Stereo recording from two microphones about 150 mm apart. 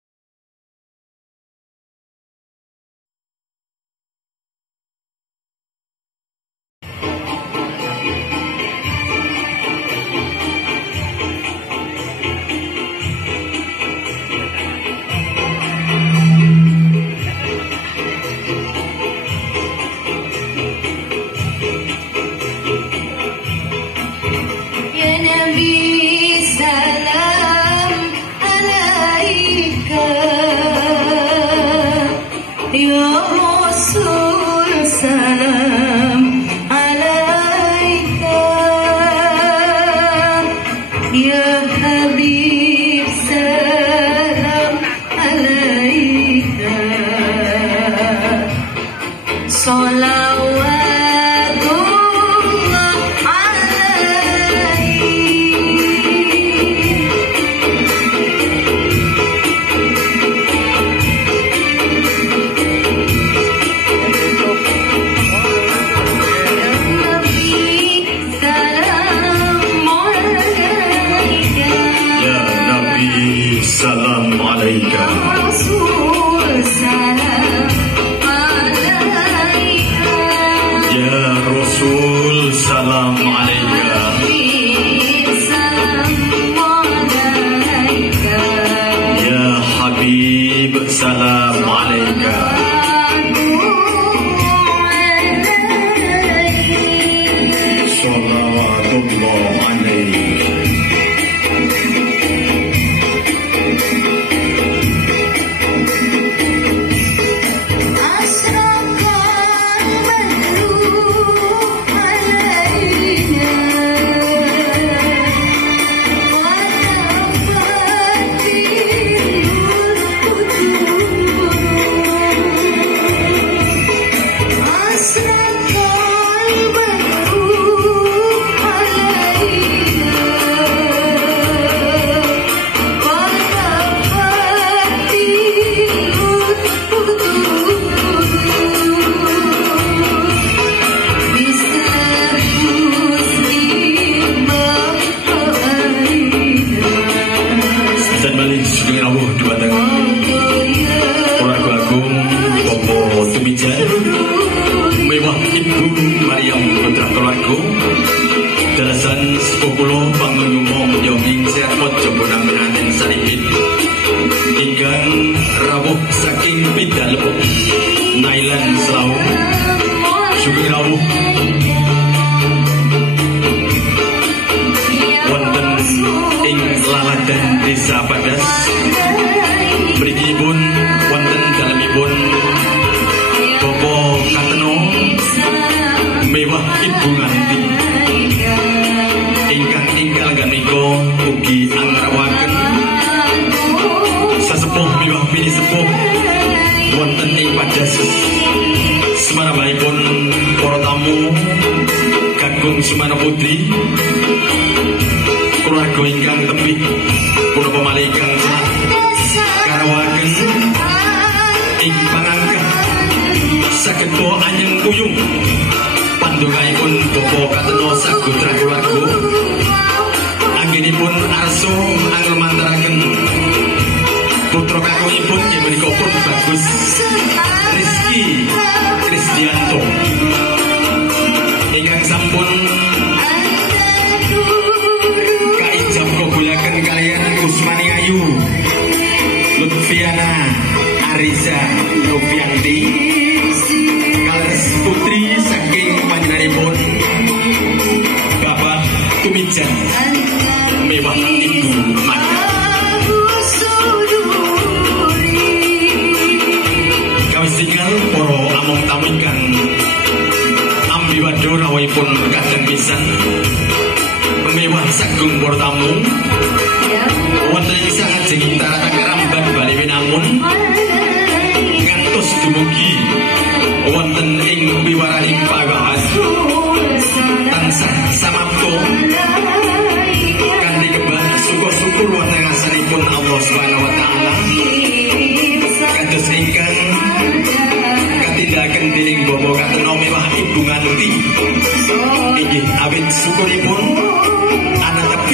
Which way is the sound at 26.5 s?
45° right (ahead or behind).